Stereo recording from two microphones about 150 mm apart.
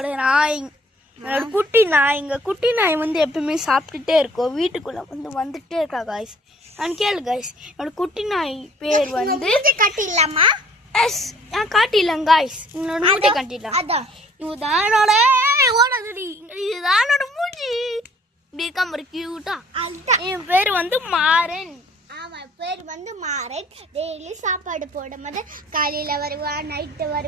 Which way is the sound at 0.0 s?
10° right (ahead or behind).